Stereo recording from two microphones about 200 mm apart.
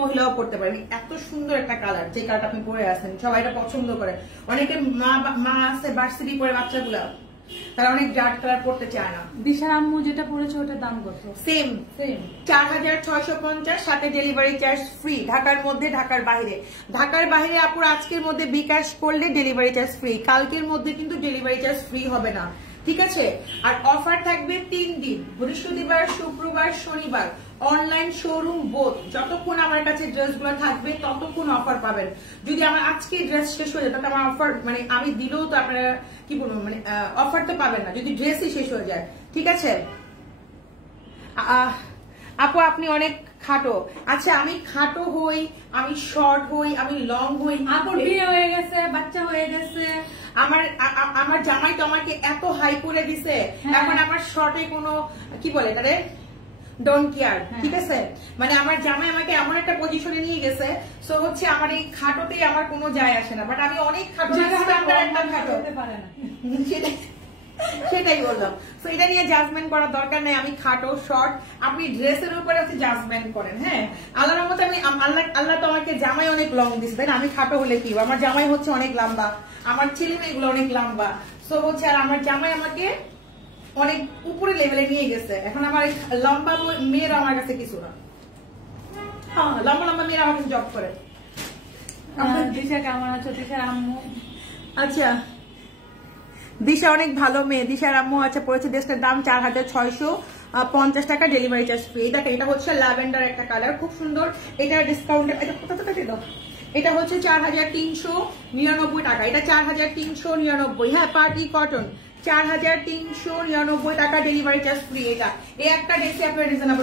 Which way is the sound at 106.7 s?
20° left (ahead or behind).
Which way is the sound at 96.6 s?
15° left (ahead or behind).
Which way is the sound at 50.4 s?
20° left (ahead or behind).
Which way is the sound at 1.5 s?
20° left (ahead or behind).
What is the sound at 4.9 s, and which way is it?
A woman's voice, 20° left (ahead or behind).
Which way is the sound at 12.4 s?
20° left (ahead or behind).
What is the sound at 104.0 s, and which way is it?
A woman's voice, 20° left (ahead or behind).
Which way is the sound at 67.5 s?
20° left (ahead or behind).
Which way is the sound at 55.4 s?
20° left (ahead or behind).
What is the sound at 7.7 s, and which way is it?
A woman's voice, 20° left (ahead or behind).